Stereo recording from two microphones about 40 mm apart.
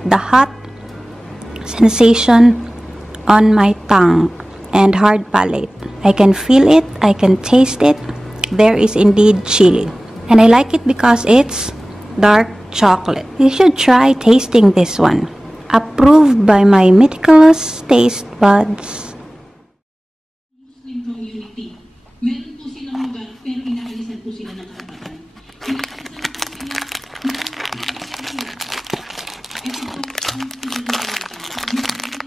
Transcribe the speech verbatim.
the hot sensation on my tongue and hard palate. I can feel it, I can taste it. There is indeed chili. And I like it because it's dark chocolate. You should try tasting this one. Approved by my meticulous taste buds. Community. Meron po silang lugar pero inaalisan po sila ng karapatan. Inaalisan po sila ng privilege. Ito po ang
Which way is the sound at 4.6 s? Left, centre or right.
Right.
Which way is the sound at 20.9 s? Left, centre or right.
Centre.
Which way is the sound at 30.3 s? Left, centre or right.
Centre.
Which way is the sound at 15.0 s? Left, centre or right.
Centre.